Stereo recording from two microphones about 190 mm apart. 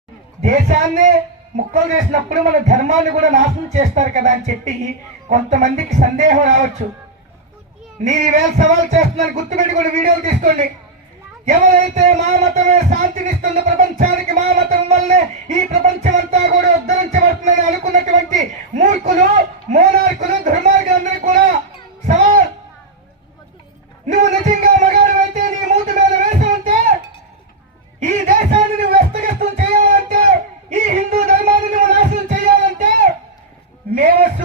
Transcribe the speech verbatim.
దేశాన్ని ముక్కలు చేసినప్పుడు మన ధర్మాన్ని కూడా నాశనం చేస్తారు కదా అని చెప్పి కొంతమందికి సందేహం రావచ్చు. నేను ఈవేళ సవాల్ చేస్తున్నాను, గుర్తుపెట్టుకోండి, వీడియోలు తీసుకోండి. ఎవరైతే మా మతమే శాంతినిస్తున్న ప్రపంచానికి, మా మతం వల్లే ఈ ప్రపంచం అంతా కూడా ఉద్ధరించబడుతుందని అనుకున్నటువంటి మూర్ఖులు, మోనార్కులు, దుర్మార్గులందరూ కూడా సవాల్, నువ్వు నిజంగా మగాడు అయితే నీ మూతి మీద వేసి ఉంటే, ఈ దేశాన్ని నువ్వు వ్యస్తగస్తం చేయాలంటే, ఈ హిందూ ధర్మాన్ని నువ్వు నాశనం చేయాలంటే మేము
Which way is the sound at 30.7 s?
40° right (ahead or behind).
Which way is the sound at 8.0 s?
40° right (ahead or behind).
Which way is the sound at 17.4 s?
40° right (ahead or behind).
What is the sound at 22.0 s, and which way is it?
Music, 40° right (ahead or behind).